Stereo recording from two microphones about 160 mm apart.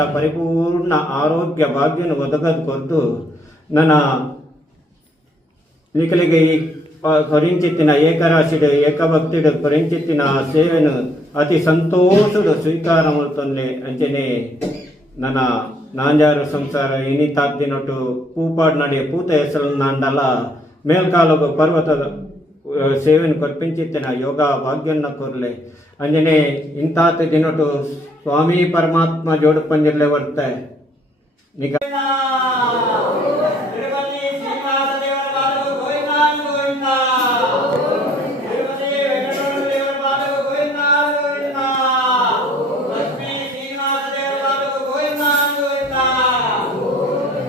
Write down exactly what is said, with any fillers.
ಪರಿಪೂರ್ಣ ಆರೋಗ್ಯ ಭಾಗ್ಯವನ್ನು ಒದಗದು ಕೊರ್ದು ನನ್ನ ನಿಖಲಿಗೆ ಈ ಕೊರಿಂಚಿತ್ತಿನ ಏಕರಾಶಿಡೆ ಏಕಭಕ್ತಿಡೆ ಕೊರಿಂಚಿತ್ತಿನ ಸೇವೆಯನ್ನು ಅತಿ ಸಂತೋಷದ ಸ್ವೀಕಾರ ಮಾಡ್ತೊಂದೆ ಅಂಚನೆ ನನ್ನ ನಾಂಜಾರು ಸಂಸಾರ ಇನಿ ತಾತ್ತಿನೊಟ್ಟು ಪೂಪಾಡ್ ನಡಿಯ ಪೂತ ಹೆಸರು ನಾಂಡಲ ಮೇಲ್ಕಾಲಗ ಪರ್ವತದ ಸೇವೆಯನ್ನು ಕೊರ್ಪಿಂಚಿತ್ತಿನ ಯೋಗ ಭಾಗ್ಯನ್ನ ಕೊರ್ಲೆ ಅಂಜನೆ ಇಂತಾತ ದಿನೊಟ್ಟು ಸ್ವಾಮಿ ಪರಮಾತ್ಮ ಜೋಡು ಪಂಜಿರ್ಲೆ ಬರ್ತೆ ನಿಗ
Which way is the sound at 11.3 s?
20° left (ahead or behind).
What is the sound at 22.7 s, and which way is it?
A man's voice, 15° left (ahead or behind).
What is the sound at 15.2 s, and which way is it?
Speech, 20° left (ahead or behind).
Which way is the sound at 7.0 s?
15° left (ahead or behind).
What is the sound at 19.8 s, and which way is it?
A man's voice, 20° left (ahead or behind).